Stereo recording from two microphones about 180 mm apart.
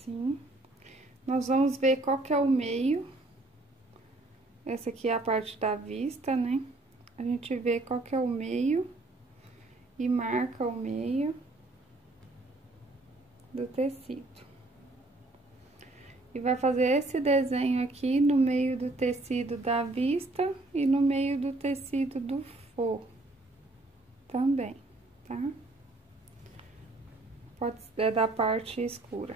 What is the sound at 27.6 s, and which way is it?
A woman's voice, 30° right (ahead or behind).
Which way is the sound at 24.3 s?
35° right (ahead or behind).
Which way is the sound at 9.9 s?
40° right (ahead or behind).